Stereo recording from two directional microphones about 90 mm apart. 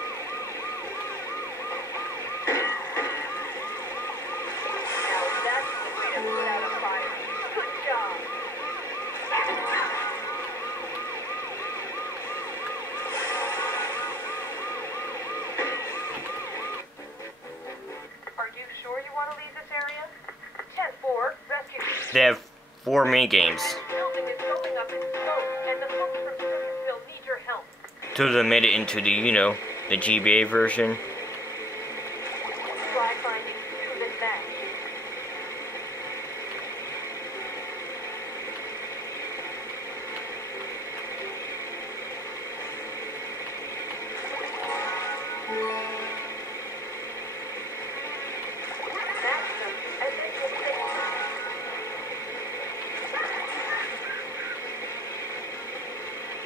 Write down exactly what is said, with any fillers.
They have four mini games. So they made it into the, you know, the G B A version.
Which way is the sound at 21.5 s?
30° left (ahead or behind).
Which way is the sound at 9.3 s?
30° left (ahead or behind).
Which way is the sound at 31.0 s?
30° left (ahead or behind).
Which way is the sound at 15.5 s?
25° left (ahead or behind).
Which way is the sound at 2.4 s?
25° left (ahead or behind).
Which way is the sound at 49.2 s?
25° left (ahead or behind).